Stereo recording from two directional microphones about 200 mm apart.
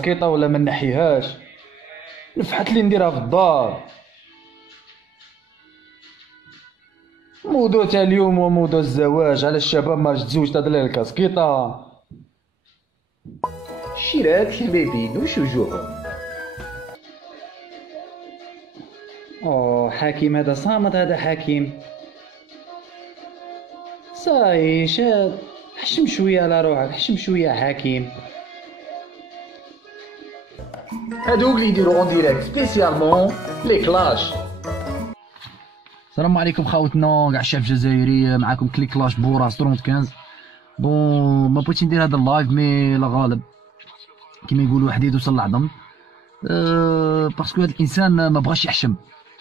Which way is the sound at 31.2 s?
20° left (ahead or behind).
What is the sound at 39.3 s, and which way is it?
Speech, 50° left (ahead or behind).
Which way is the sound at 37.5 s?
Centre (ahead or behind).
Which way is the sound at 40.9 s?
65° left (ahead or behind).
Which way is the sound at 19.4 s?
55° left (ahead or behind).